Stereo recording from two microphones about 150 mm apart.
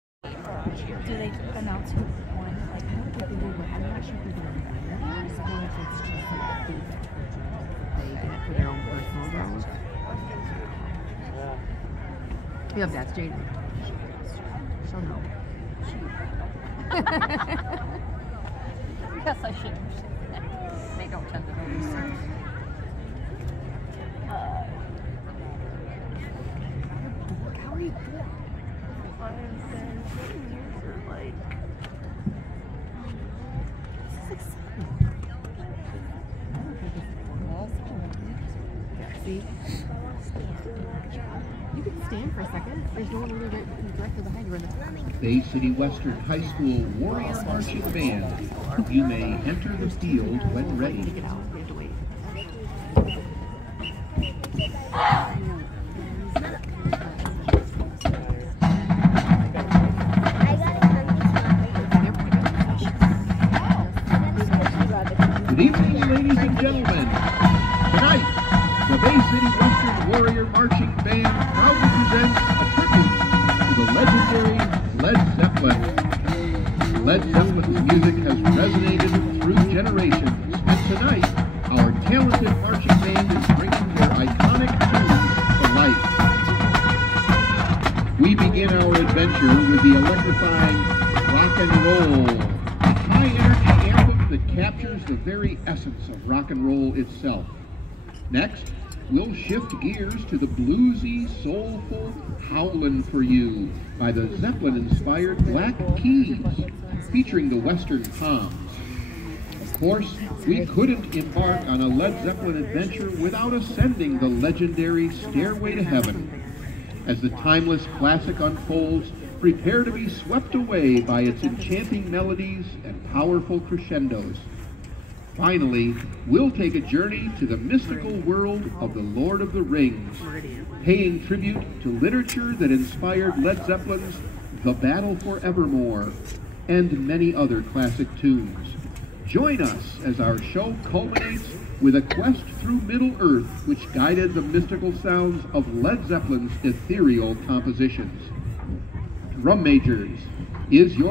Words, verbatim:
Do they announce who won? Like, I don't think they do. I'm not sure if they're doing that or if it's just like food that they get for their own personal growth. Yeah, that's Jade. She'll know. Yes, I should. They don't tend to know research. Uh, How are you doing? Like, this is exciting. I don't think this is See? You can stand for a second. There's no one really right directly behind you. Bay City Western High School Warrior Marching Band. You may enter the field when ready. We have to wait. Good evening, ladies and gentlemen. Tonight, the Bay City Western Warrior Marching Band proudly presents a tribute to the legendary Led Zeppelin. Led Zeppelin's music has resonated through generations, and tonight, our talented marching band is bringing their iconic tunes to life. We begin our adventure with the electrifying rock and roll, a high-energy anthem that captures the very essence of rock and roll itself. Next, we'll shift gears to the bluesy, soulful Howlin' For You by the Zeppelin-inspired Black Keys, featuring the Western Palms. Of course, we couldn't embark on a Led Zeppelin adventure without ascending the legendary Stairway to Heaven. As the timeless classic unfolds, prepare to be swept away by its enchanting melodies and powerful crescendos. Finally, we'll take a journey to the mystical world of the Lord of the Rings, paying tribute to literature that inspired Led Zeppelin's The Battle for Evermore and many other classic tunes. Join us as our show culminates with a quest through Middle-earth which guided the mystical sounds of Led Zeppelin's ethereal compositions. Drum majors, is your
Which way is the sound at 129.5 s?
90° right.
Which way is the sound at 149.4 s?
90° right.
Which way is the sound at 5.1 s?
25° left (ahead or behind).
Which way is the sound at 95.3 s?
90° right.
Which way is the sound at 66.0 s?
Centre (ahead or behind).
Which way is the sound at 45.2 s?
80° right.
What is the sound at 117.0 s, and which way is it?
Speech, 85° right.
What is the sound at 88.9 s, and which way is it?
Speech, centre (ahead or behind).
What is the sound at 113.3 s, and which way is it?
Speech, 90° right.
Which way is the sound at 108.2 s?
75° right (ahead or behind).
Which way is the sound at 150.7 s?
80° right.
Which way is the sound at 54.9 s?
5° right (ahead or behind).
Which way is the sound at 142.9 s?
90° right.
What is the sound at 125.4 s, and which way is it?
Speech, 90° right.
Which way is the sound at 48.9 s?
65° right (ahead or behind).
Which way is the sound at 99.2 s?
80° right.